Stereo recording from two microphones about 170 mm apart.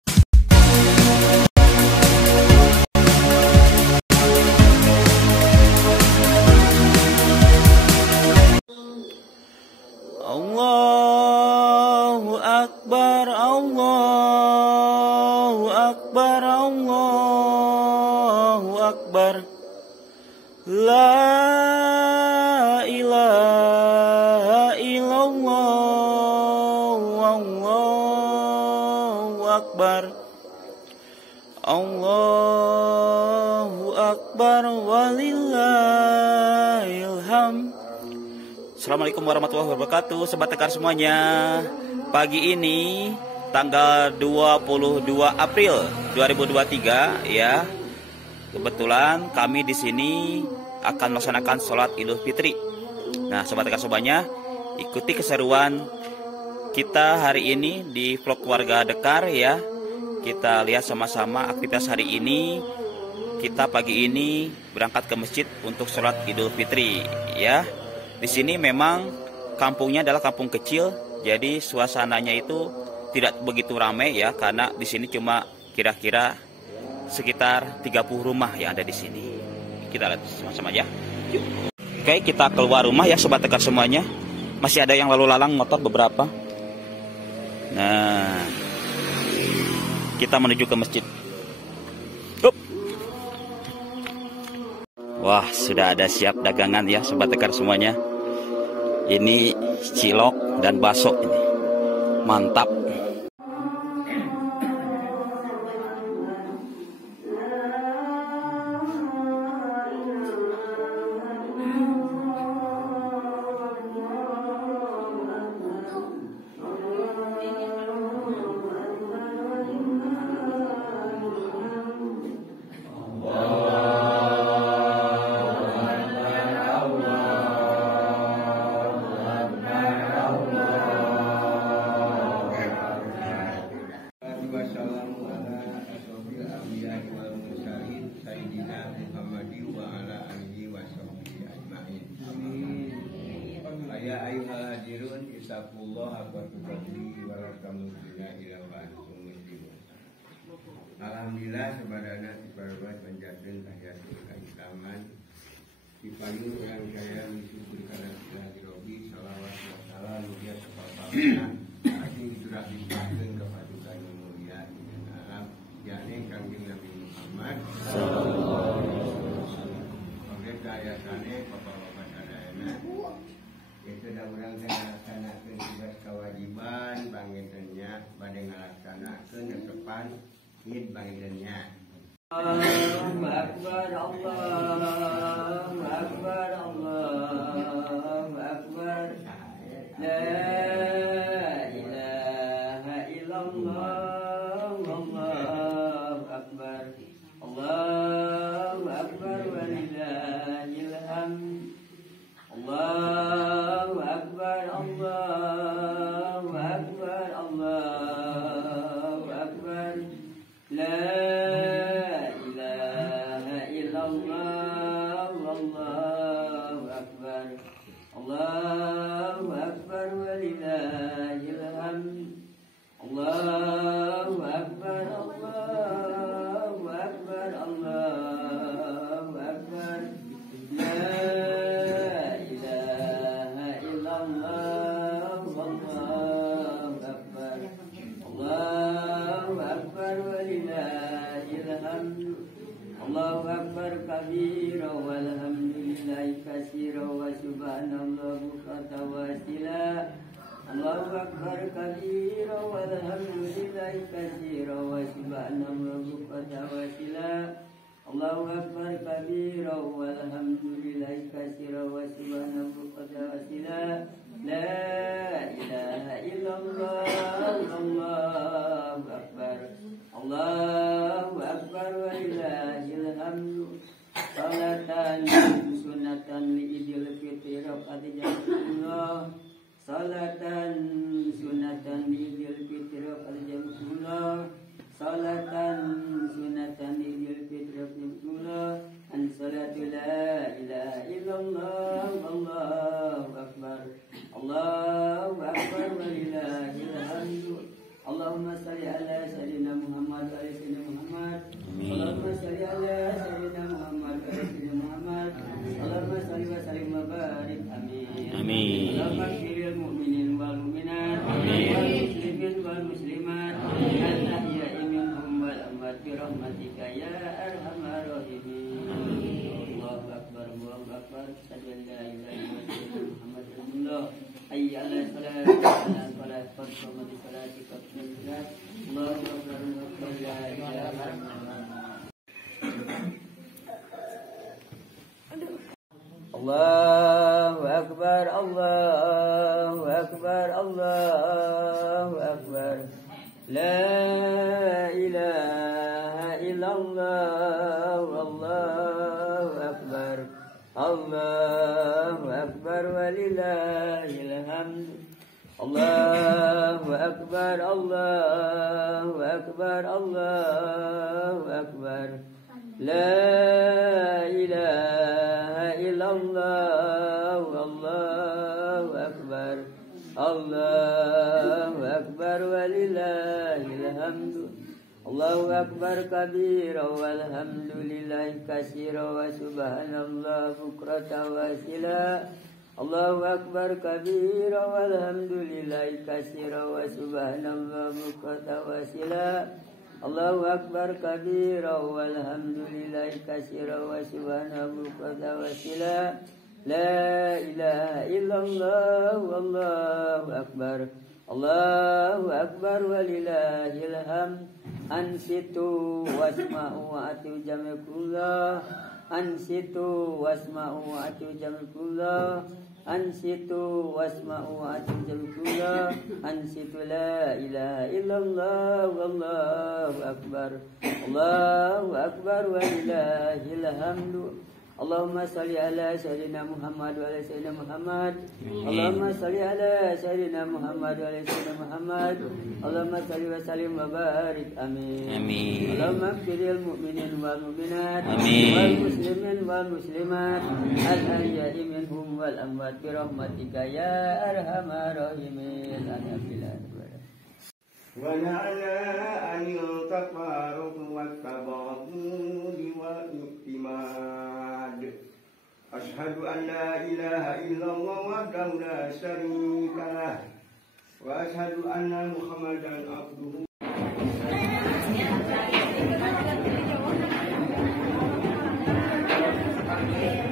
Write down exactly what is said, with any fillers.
Allahu Akbar, Allahu Akbar, Allahu Akbar. La ilaha illallah, Allahu Akbar. Allahu Akbar, walillahil hamd. Assalamualaikum warahmatullahi wabarakatuh, sobat Tekar semuanya. Pagi ini tanggal dua puluh dua April dua ribu dua puluh tiga ya. Kebetulan kami di sini akan melaksanakan sholat Idul Fitri. Nah, sobat Tekar semuanya, ikuti keseruan kita hari ini di vlog keluarga Dekar ya. Kita lihat sama-sama aktivitas hari ini. Kita pagi ini berangkat ke masjid untuk sholat Idul Fitri ya. Di sini memang kampungnya adalah kampung kecil, jadi suasananya itu tidak begitu ramai ya, karena di sini cuma kira-kira sekitar tiga puluh rumah yang ada di sini. Kita lihat sama-sama ya. Yuk. Oke, kita keluar rumah ya sobat Tekar semuanya. Masih ada yang lalu lalang motor beberapa. Nah, kita menuju ke masjid. Hup. Wah, sudah ada siap dagangan ya sobat Tekar semuanya. Ini cilok dan bakso ini. Mantap. Ya ayyuhal hadirun ittaqullaha haqqa tuqatih wa la tamutunna illa wa antum muslimun. Alhamdulillah sabadana diperbuat panjatkeun tahiyatul kaislaman dipayu urang saya disyukur kana Ilahi salawat wa salam mugia sapapana ati hijrah dipakeun ka paduka nu mulia dina alam yakni Kangjeng Nabi Muhammad sallallahu alaihi wasallam. Oge daya sane bapak-bapak sadayana itu dah orang melaksanakan tugas kewajiban bangintennya pada melaksanakan depan id bangintennya. Allahu Akbar, Allahu Akbar, Allahu Akbar. La ilaha illallah, Allahu Akbar. Allahu Akbar, walillahil hamd. Allahu Akbar, Allahu Akbar, Allahu Akbar. La ilaha illallah, Allahu Akbar. Allahu Akbar, walillahil hamd. Allahu Akbar, Allahu Akbar, Allahu Akbar. La Allahu Akbar kabira walhamdulillahi katsira wa subhanallah bukratan wa asila. Allahu akbar kabira walhamdulillahi katsira wa subhanallahi bukratan wa asila. Allahu akbar kabira walhamdulillahi katsira wa subhanallahi bukratan wa asila. La ilaha illallah Allahu akbar. Allahu akbar walillahil hamdu. Salatan sunatan li idil fitri qadijatullah. Salatan sunatan li idil fitri qadijatullah. Salatan sunatan li idil fitri qadijatullah. An salatu la ilaha illallah Allahu akbar. Allahu akbar walillahil hamdu. Allahumma salli ala sayyidina Muhammad wa ala sayyidina Muhammad. Allahumma salli ala sayyidina Muhammad wa ala sayyidina Muhammad. Allahumma salli wa sallim wa barik. Amin. Amin. Allahumma ighfirlil mu'minin wal mu'minat. Amin. Wal muslimin wal muslimat. Al ahya'i minhum wal amwat bi rahmatika ya arhamar rahimin. Allahu akbar. Allahu akbar. Asyhadu an la ilaha illallah Muhammadur rasulullah. Hayya 'alas salat. Salat qad qamati salati qad qamati. Allahu akbar. Allahu la ilaha illallah. Allahu akbar. Allahu akbar. Allahu akbar. La ilaha illallah. Allahu akbar. Allahu akbar walillahil hamd. Allahu akbar. Allahu akbar. Allahu akbar. La ilaha illallah. Allahu akbar. Allahu akbar walillahil hamd. Allahu akbar kabira walhamdulillahi katsira wa subhanallahi bukratan wa asila. Allahu akbar kabira walhamdulillahi katsira wa subhanallahi bukratan wa asila. Allahu akbar kabira walhamdulillahi katsira wa subhanallahi bukratan wa asila. La ilaha illallah wallahu akbar. Allahu akbar walillahil hamd. Ansitu wasma'u wa atiu jamikullah. Ansitu wasma'u wa atiu jamikullah. Ansitu wasma'u wa atiu jamikullah. Ansitu la ilaha illallah wallahu akbar. Allahu akbar walillahil hamdu. Allahumma salli ala sayyidina Muhammad wa ala sayyidina Muhammad. Allahumma salli ala sayyidina Muhammad wa ala sayyidina Muhammad. Allahumma salli wa sallim wa barik. Amin. Amin. Allahumma ighfirlil mu'minin wal mu'minat. Amin. Wal muslimin wal muslimat. Al ahya'i minhum wal amwat bi rahmatika ya arhamar rahimin. ونعلى أن التفارق والتباغض والاعتماد. أشهد أن لا إله إلا الله وحده لا شريك له وأشهد أن محمدا عبده.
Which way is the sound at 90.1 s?
10° left (ahead or behind).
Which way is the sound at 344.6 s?
20° left (ahead or behind).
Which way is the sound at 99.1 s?
15° left (ahead or behind).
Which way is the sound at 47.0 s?
Centre (ahead or behind).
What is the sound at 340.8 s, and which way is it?
Carnatic music, 10° left (ahead or behind).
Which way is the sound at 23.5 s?
Centre (ahead or behind).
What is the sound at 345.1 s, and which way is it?
Mantra, 15° left (ahead or behind).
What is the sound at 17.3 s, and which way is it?
Mantra, centre (ahead or behind).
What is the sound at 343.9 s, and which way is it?
Music, 35° left (ahead or behind).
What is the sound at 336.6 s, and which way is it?
Mantra, 10° left (ahead or behind).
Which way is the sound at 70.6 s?
Centre (ahead or behind).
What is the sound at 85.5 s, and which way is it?
A man's voice, 35° left (ahead or behind).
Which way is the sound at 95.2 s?
10° left (ahead or behind).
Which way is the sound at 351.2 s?
Centre (ahead or behind).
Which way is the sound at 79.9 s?
5° right (ahead or behind).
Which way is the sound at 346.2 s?
10° left (ahead or behind).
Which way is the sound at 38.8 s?
Centre (ahead or behind).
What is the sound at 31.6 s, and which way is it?
Mantra, centre (ahead or behind).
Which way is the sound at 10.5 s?
Centre (ahead or behind).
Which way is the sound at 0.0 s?
Centre (ahead or behind).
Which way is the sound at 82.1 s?
10° left (ahead or behind).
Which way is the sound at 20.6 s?
Centre (ahead or behind).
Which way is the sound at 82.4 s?
Centre (ahead or behind).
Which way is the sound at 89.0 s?
85° left.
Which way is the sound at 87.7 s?
5° right (ahead or behind).